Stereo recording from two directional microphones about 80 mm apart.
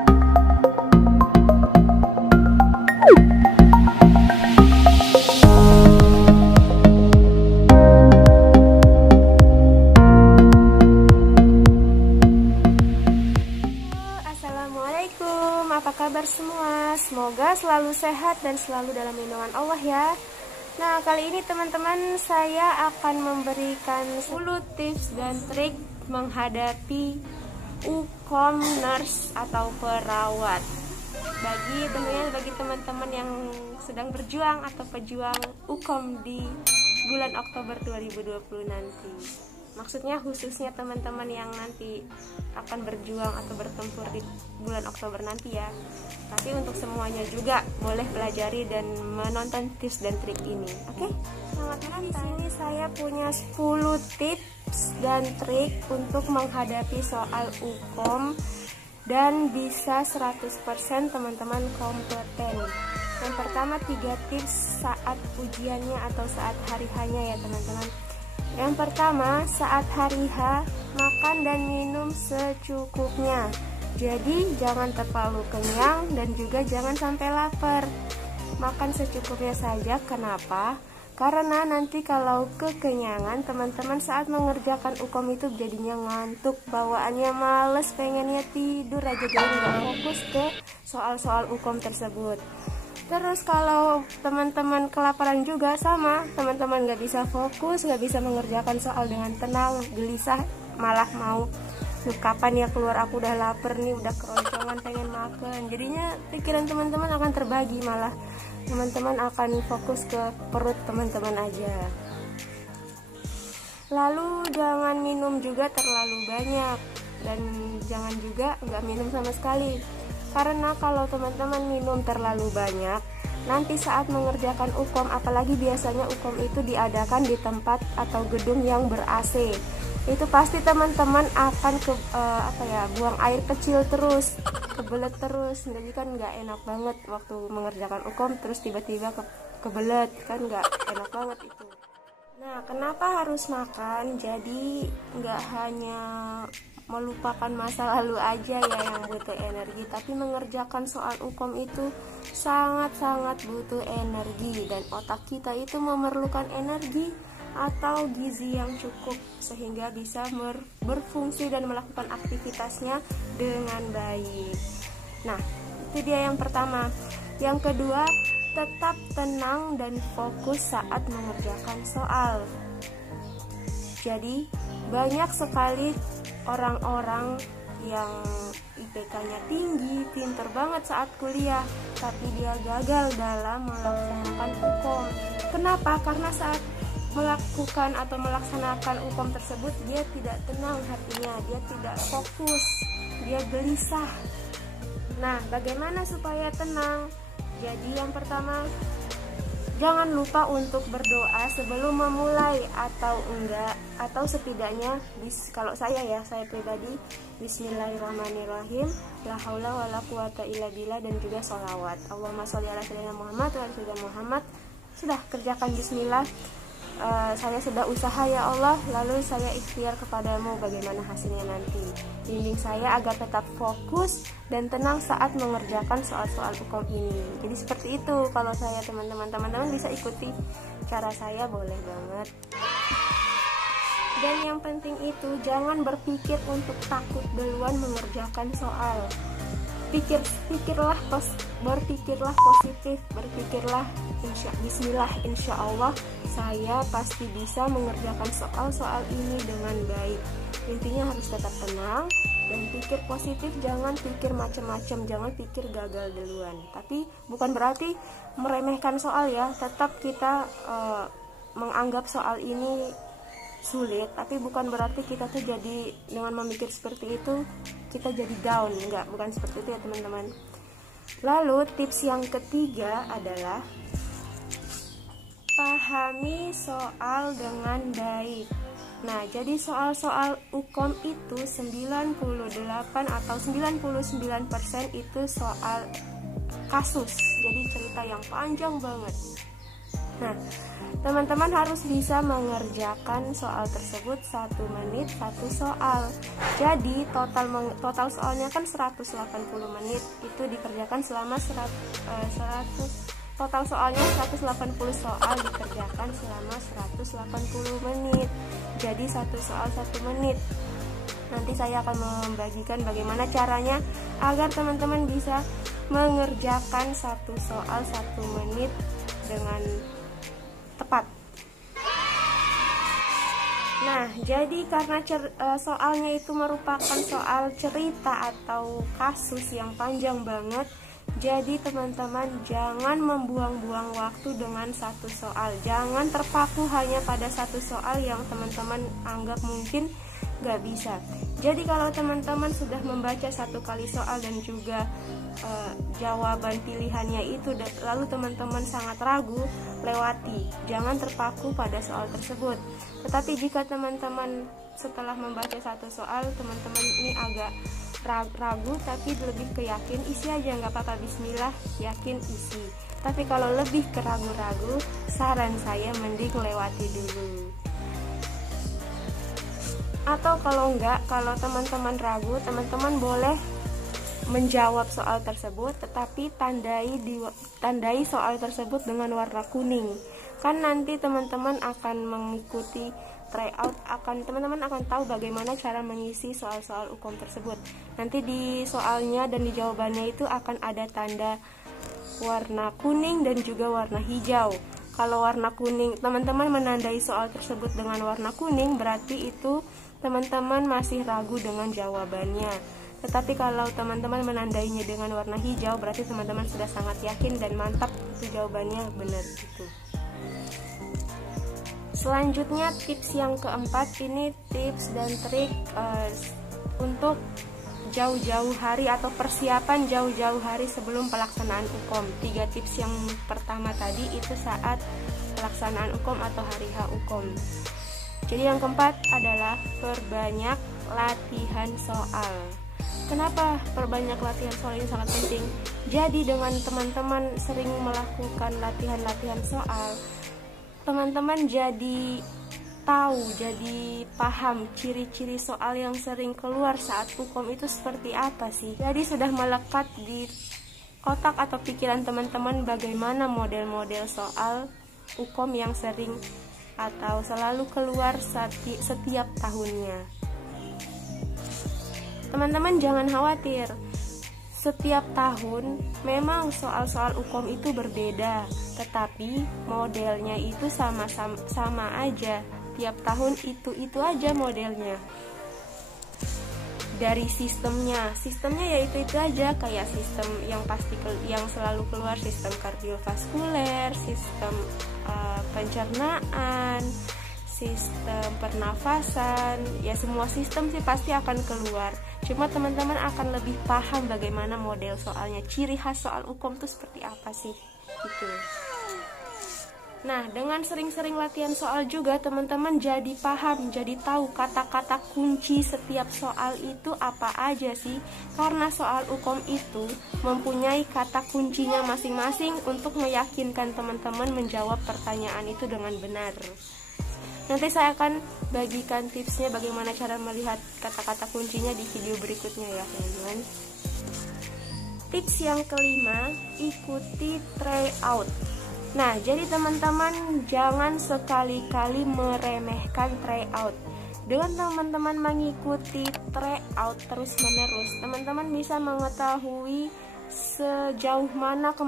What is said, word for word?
Apa kabar semua? Semoga selalu sehat dan selalu dalam lindungan Allah ya. Nah, kali ini teman-teman saya akan memberikan sepuluh tips dan trik menghadapi e-commerce atau perawat. Bagi tentunya bagi teman-teman yang sedang berjuang atau pejuang e-com di bulan Oktober dua ribu dua puluh nanti. Maksudnya khususnya teman-teman yang nanti akan berjuang atau bertempur di bulan Oktober nanti ya. Tapi untuk semuanya juga boleh pelajari dan menonton tips dan trik ini. Oke? Okay? Selamat datang. Di sini saya punya sepuluh tips dan trik untuk menghadapi soal e-com dan bisa seratus persen teman-teman kompeten. Yang pertama, tiga tips saat ujiannya atau saat hari hanya ya teman-teman. Yang pertama, saat hari H, makan dan minum secukupnya. Jadi jangan terlalu kenyang dan juga jangan sampai lapar. Makan secukupnya saja. Kenapa? Karena nanti kalau kekenyangan, teman-teman saat mengerjakan e-com itu jadinya ngantuk, bawaannya males, pengennya tidur aja, jadi nggak fokus ke soal-soal e-com tersebut. Terus kalau teman-teman kelaparan juga sama, teman-teman gak bisa fokus, gak bisa mengerjakan soal dengan tenang, gelisah, malah mau "Duh, kapan ya keluar, aku udah lapar nih, udah keroncongan pengen makan." Jadinya pikiran teman-teman akan terbagi, malah teman-teman akan fokus ke perut teman-teman aja. Lalu jangan minum juga terlalu banyak, dan jangan juga nggak minum sama sekali. Karena kalau teman-teman minum terlalu banyak, nanti saat mengerjakan e-com, apalagi biasanya e-com itu diadakan di tempat atau gedung yang ber-A C, itu pasti teman-teman akan ke uh, apa ya buang air kecil terus, kebelet terus. Jadi kan nggak enak banget waktu mengerjakan e-com terus tiba-tiba ke kebelet, kan nggak enak banget itu. Nah, kenapa harus makan? Jadi nggak hanya melupakan masa lalu aja ya yang butuh energi, tapi mengerjakan soal e-com itu sangat-sangat butuh energi, dan otak kita itu memerlukan energi atau gizi yang cukup sehingga bisa berfungsi dan melakukan aktivitasnya dengan baik. Nah, itu dia yang pertama. Yang kedua, tetap tenang dan fokus saat mengerjakan soal. Jadi banyak sekali orang-orang yang I P K-nya tinggi, pinter banget saat kuliah, tapi dia gagal dalam melaksanakan e-com. Kenapa? Karena saat melakukan atau melaksanakan e-com tersebut dia tidak tenang hatinya, dia tidak fokus, dia gelisah. Nah, bagaimana supaya tenang? Jadi yang pertama, jangan lupa untuk berdoa sebelum memulai atau enggak, atau setidaknya bis, kalau saya ya, saya pribadi Bismillahirrahmanirrahim, la haula wala quwata illa billah, dan juga sholawat Allahumma sholli ala sayyidina Muhammad wa ala sayyidina Muhammad. Sudah kerjakan bismillah, uh, saya sudah usaha ya Allah, lalu saya ikhtiar kepadamu bagaimana hasilnya nanti. Bimbing saya agar tetap fokus dan tenang saat mengerjakan soal-soal e-com ini. Jadi seperti itu kalau saya, teman-teman teman-teman bisa ikuti cara saya, boleh banget. Dan yang penting itu jangan berpikir untuk takut duluan mengerjakan soal. Pikir, pikirlah pos, berpikirlah positif, berpikirlah insya, Bismillah, insya Allah saya pasti bisa mengerjakan soal-soal ini dengan baik. Intinya harus tetap tenang dan pikir positif, jangan pikir macam-macam, jangan pikir gagal duluan. Tapi bukan berarti meremehkan soal ya, tetap kita uh, menganggap soal ini sulit, tapi bukan berarti kita tuh jadi dengan memikir seperti itu kita jadi down, enggak, bukan seperti itu ya teman-teman. Lalu tips yang ketiga adalah Pahami soal dengan baik. Nah, jadi soal-soal U K O M itu sembilan puluh delapan atau sembilan puluh sembilan persen itu soal kasus. Jadi cerita yang panjang banget. Nah, teman-teman harus bisa mengerjakan soal tersebut satu menit satu soal. Jadi total total soalnya kan seratus delapan puluh menit, itu dikerjakan selama seratus. Total soalnya seratus delapan puluh soal dikerjakan selama seratus delapan puluh menit. Jadi satu soal satu menit. Nanti saya akan membagikan bagaimana caranya agar teman-teman bisa mengerjakan satu soal satu menit dengan tepat. Nah, jadi karena cer, soalnya itu merupakan soal cerita atau kasus yang panjang banget, jadi teman-teman jangan membuang-buang waktu dengan satu soal. Jangan terpaku hanya pada satu soal yang teman-teman anggap mungkin gak bisa. Jadi kalau teman-teman sudah membaca satu kali soal dan juga uh, jawaban pilihannya itu, lalu teman-teman sangat ragu, lewati. Jangan terpaku pada soal tersebut. Tetapi jika teman-teman setelah membaca satu soal, teman-teman ini agak ragu tapi lebih ke yakin, isi aja, nggak apa-apa, bismillah, yakin isi. Tapi kalau lebih ke ragu-ragu, saran saya mending lewati dulu. Atau kalau enggak, kalau teman-teman ragu, teman-teman boleh menjawab soal tersebut, tetapi tandai di, tandai soal tersebut dengan warna kuning. Kan nanti teman-teman akan mengikuti tryout, akan teman-teman akan tahu bagaimana cara mengisi soal-soal U K O M tersebut. Nanti di soalnya dan di jawabannya itu akan ada tanda warna kuning dan juga warna hijau. Kalau warna kuning, teman-teman menandai soal tersebut dengan warna kuning, berarti itu teman-teman masih ragu dengan jawabannya. Tetapi kalau teman-teman menandainya dengan warna hijau, berarti teman-teman sudah sangat yakin dan mantap itu jawabannya benar gitu. Selanjutnya tips yang keempat, ini tips dan trik uh, untuk jauh-jauh hari atau persiapan jauh-jauh hari sebelum pelaksanaan U K O M. Tiga tips yang pertama tadi itu saat pelaksanaan U K O M atau hari H U K O M. Jadi yang keempat adalah perbanyak latihan soal. Kenapa perbanyak latihan soal ini sangat penting? Jadi dengan teman-teman sering melakukan latihan-latihan soal, teman-teman jadi tahu, jadi paham ciri-ciri soal yang sering keluar saat U K O M itu seperti apa sih. Jadi sudah melekat di otak atau pikiran teman-teman bagaimana model-model soal U K O M yang sering atau selalu keluar seti setiap tahunnya. Teman-teman jangan khawatir, setiap tahun memang soal-soal U K O M itu berbeda, tetapi modelnya itu sama-sama sama aja. Tiap tahun itu-itu aja modelnya. Dari sistemnya, sistemnya ya itu-itu aja, kayak sistem yang pasti yang selalu keluar, sistem kardiovaskuler, sistem uh, pencernaan, sistem pernafasan, ya semua sistem sih pasti akan keluar. Cuma teman-teman akan lebih paham bagaimana model soalnya, ciri khas soal U K O M itu seperti apa sih gitu. Nah, dengan sering-sering latihan soal juga teman-teman jadi paham, jadi tahu kata-kata kunci setiap soal itu apa aja sih. Karena soal U K O M itu mempunyai kata kuncinya masing-masing untuk meyakinkan teman-teman menjawab pertanyaan itu dengan benar. Nanti saya akan bagikan tipsnya bagaimana cara melihat kata-kata kuncinya di video berikutnya ya teman-teman. Tips yang kelima, ikuti tryout. Nah, jadi teman-teman jangan sekali-kali meremehkan tryout. Dengan teman-teman mengikuti tryout terus-menerus, teman-teman bisa mengetahui sejauh mana kemampuan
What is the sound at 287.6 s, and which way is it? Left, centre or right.
A woman's voice, right.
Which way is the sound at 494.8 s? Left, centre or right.
Right.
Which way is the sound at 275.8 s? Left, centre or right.
Centre.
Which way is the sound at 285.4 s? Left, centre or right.
Right.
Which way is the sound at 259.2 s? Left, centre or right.
Right.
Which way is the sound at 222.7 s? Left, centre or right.
Right.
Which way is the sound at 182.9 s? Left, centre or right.
Right.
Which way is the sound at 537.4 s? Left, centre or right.
Centre.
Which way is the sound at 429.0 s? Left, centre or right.
Centre.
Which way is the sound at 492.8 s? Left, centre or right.
Right.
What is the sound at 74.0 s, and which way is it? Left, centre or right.
Speech, right.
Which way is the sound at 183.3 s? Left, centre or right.
Right.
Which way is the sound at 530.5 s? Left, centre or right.
Right.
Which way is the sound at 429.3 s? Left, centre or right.
Right.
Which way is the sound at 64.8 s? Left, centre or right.
Right.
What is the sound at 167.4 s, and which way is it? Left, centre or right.
Music, right.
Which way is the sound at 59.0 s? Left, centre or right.
Right.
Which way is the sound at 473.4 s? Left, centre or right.
Right.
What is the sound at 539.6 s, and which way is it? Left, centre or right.
Speech, right.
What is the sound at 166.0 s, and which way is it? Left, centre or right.
A woman's voice, right.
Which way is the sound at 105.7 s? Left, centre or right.
Right.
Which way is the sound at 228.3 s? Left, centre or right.
Right.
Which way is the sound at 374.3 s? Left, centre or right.
Right.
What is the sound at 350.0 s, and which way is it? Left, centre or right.
Speech, right.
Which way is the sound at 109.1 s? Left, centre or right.
Right.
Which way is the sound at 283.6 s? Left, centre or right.
Right.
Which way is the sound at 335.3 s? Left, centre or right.
Right.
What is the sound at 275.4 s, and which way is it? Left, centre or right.
Bicycle bell, centre.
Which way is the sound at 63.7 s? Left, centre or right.
Centre.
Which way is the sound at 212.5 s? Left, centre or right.
Right.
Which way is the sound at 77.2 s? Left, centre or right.
Right.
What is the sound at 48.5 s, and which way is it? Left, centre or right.
A woman's voice, right.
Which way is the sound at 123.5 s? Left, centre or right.
Right.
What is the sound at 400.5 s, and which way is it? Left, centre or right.
Speech, right.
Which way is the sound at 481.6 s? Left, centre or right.
Centre.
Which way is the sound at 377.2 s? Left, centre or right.
Right.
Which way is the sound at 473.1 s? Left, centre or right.
Centre.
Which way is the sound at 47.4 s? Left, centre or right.
Right.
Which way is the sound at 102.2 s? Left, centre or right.
Right.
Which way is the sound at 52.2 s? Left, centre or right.
Right.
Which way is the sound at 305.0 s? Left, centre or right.
Centre.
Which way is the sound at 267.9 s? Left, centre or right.
Right.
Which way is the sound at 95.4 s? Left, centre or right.
Right.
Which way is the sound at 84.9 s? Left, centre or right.
Centre.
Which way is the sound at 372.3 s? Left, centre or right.
Centre.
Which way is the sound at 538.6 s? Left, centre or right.
Right.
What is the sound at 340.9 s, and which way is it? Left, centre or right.
Speech, right.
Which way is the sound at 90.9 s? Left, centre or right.
Right.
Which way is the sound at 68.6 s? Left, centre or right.
Right.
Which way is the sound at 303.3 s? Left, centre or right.
Centre.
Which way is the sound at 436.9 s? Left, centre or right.
Right.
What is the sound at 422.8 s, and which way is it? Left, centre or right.
Music, centre.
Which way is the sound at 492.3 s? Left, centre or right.
Centre.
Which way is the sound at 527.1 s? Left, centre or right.
Right.